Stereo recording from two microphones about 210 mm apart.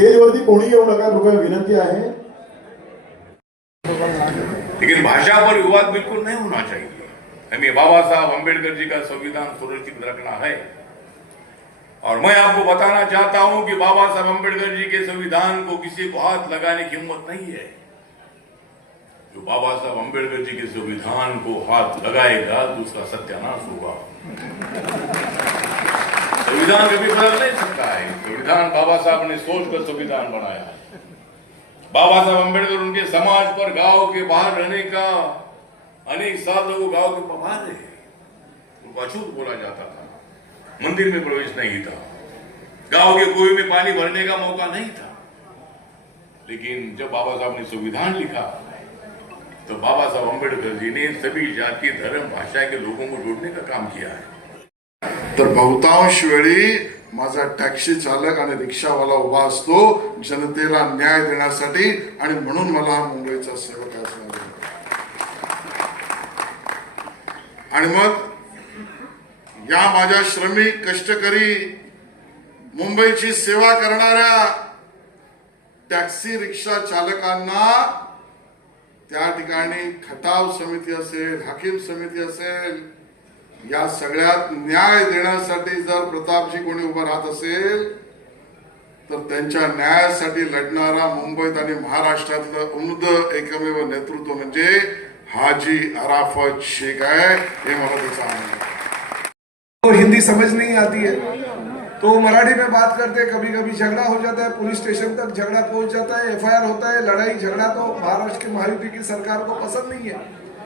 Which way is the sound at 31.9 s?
35° left (ahead or behind).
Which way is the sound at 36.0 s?
45° left (ahead or behind).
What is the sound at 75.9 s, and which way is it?
A man's voice, 50° left (ahead or behind).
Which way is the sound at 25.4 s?
55° right (ahead or behind).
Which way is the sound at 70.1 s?
45° left (ahead or behind).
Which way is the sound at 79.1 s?
45° left (ahead or behind).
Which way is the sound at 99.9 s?
65° left (ahead or behind).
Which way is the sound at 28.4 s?
45° left (ahead or behind).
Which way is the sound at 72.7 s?
45° left (ahead or behind).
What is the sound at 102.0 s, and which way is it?
Speech, 45° left (ahead or behind).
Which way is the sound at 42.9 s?
50° left (ahead or behind).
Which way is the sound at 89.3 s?
45° left (ahead or behind).